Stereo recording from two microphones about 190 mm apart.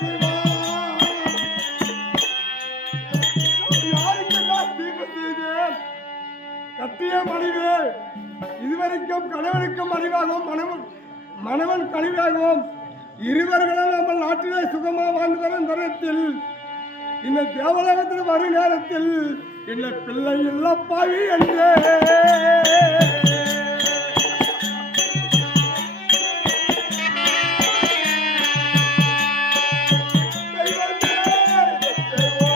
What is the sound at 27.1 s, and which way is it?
Music, centre (ahead or behind).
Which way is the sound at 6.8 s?
10° left (ahead or behind).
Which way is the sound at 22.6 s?
20° left (ahead or behind).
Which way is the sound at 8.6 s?
10° left (ahead or behind).